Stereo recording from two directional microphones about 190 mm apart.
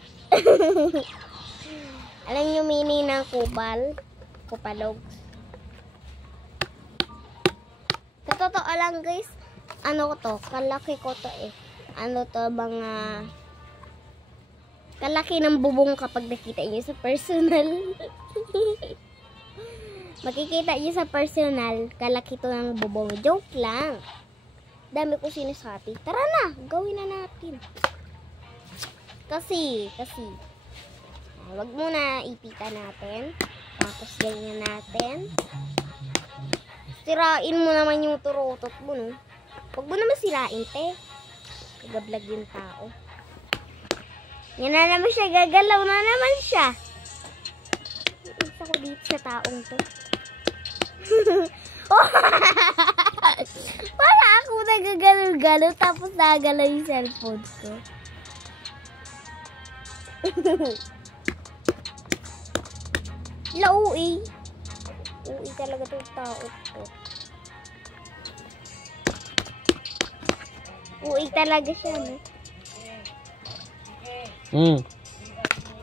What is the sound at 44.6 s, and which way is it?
Speech, 10° right (ahead or behind).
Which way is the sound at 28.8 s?
5° right (ahead or behind).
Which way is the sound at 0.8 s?
Centre (ahead or behind).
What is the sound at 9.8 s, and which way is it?
A woman's voice, 5° right (ahead or behind).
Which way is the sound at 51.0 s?
10° right (ahead or behind).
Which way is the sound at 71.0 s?
10° right (ahead or behind).